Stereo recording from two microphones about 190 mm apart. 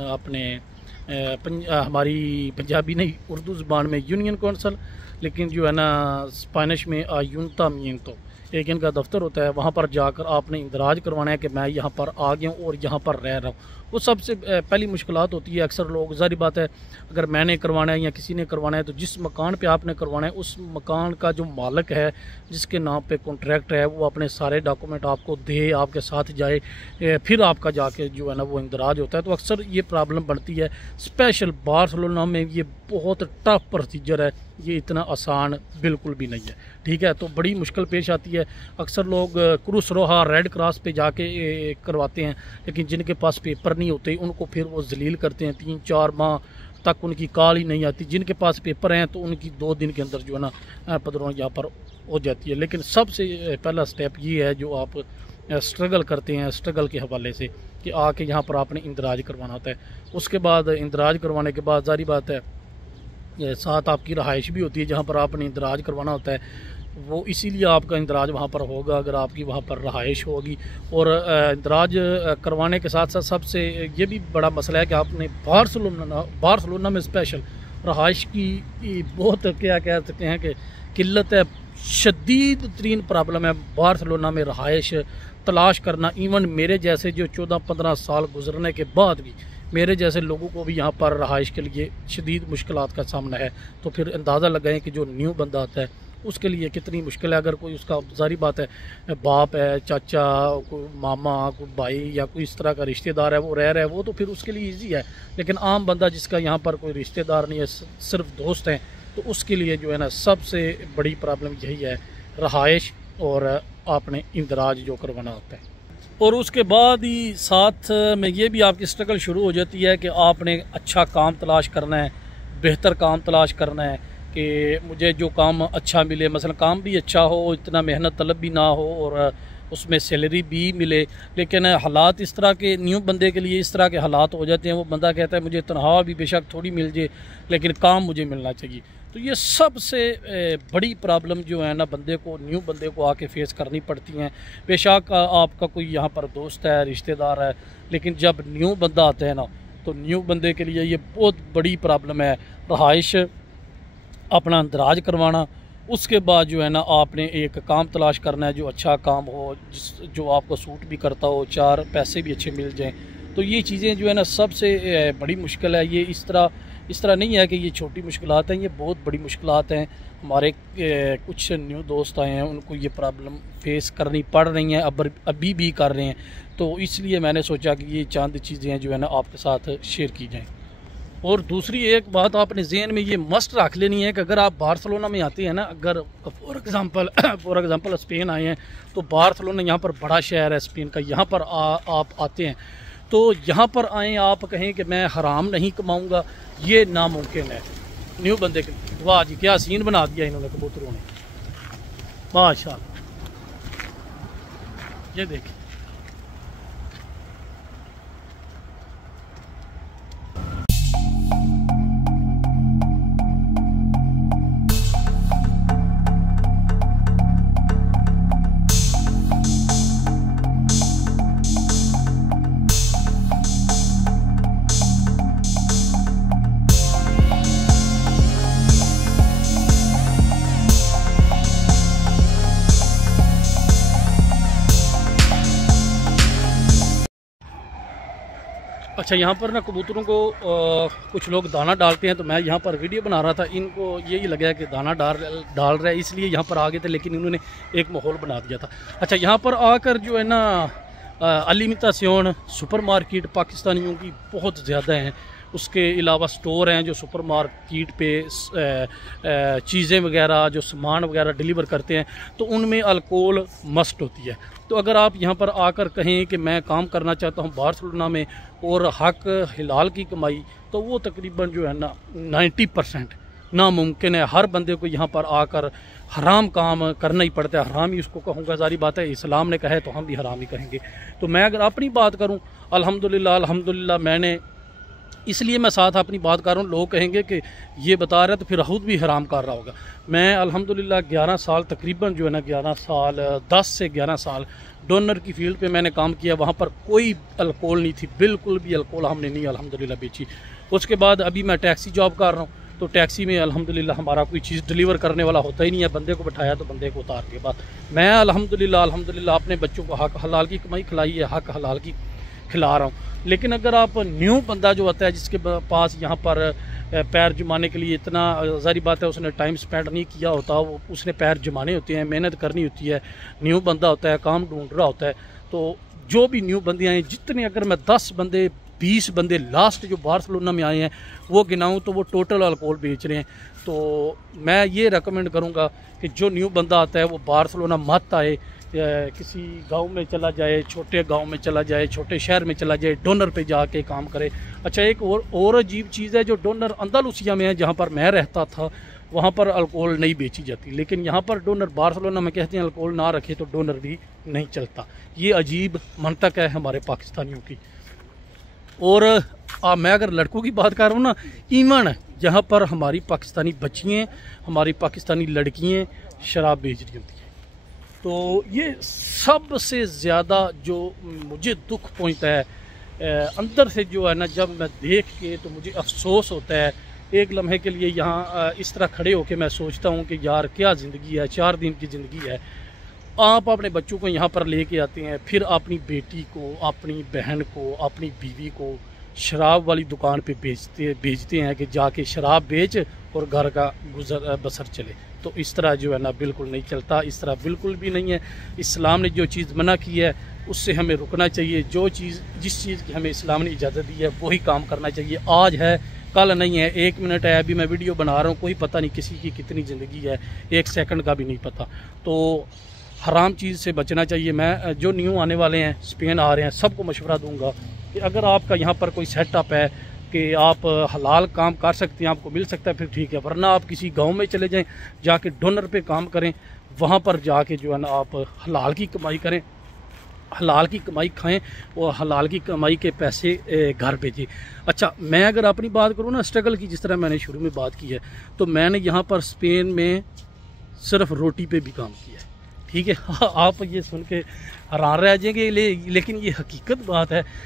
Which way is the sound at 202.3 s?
15° left (ahead or behind).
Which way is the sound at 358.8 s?
5° left (ahead or behind).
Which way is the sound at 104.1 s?
5° left (ahead or behind).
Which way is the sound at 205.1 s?
5° right (ahead or behind).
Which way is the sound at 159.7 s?
5° right (ahead or behind).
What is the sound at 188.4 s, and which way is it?
Speech, 5° left (ahead or behind).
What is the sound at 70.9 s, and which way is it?
Speech, 5° left (ahead or behind).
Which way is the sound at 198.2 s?
5° left (ahead or behind).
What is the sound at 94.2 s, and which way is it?
Speech, 5° left (ahead or behind).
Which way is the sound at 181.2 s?
5° left (ahead or behind).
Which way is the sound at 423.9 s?
10° left (ahead or behind).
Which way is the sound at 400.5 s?
Centre (ahead or behind).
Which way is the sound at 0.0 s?
5° left (ahead or behind).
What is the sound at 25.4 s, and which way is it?
Speech, 5° left (ahead or behind).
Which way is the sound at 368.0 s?
10° left (ahead or behind).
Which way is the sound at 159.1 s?
20° left (ahead or behind).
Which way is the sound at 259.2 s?
5° left (ahead or behind).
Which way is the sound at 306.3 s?
5° left (ahead or behind).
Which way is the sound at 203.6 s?
10° left (ahead or behind).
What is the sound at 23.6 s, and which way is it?
Speech, 5° left (ahead or behind).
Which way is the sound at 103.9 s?
15° right (ahead or behind).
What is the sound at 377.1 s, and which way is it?
Speech, 10° left (ahead or behind).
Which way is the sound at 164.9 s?
5° right (ahead or behind).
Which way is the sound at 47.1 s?
5° left (ahead or behind).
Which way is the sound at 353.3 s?
10° left (ahead or behind).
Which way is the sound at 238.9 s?
5° left (ahead or behind).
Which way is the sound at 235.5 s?
Centre (ahead or behind).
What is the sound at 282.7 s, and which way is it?
Speech, 5° left (ahead or behind).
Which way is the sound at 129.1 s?
5° right (ahead or behind).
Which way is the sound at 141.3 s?
5° right (ahead or behind).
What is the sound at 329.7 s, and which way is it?
A man's voice, centre (ahead or behind).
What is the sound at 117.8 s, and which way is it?
Speech, 5° right (ahead or behind).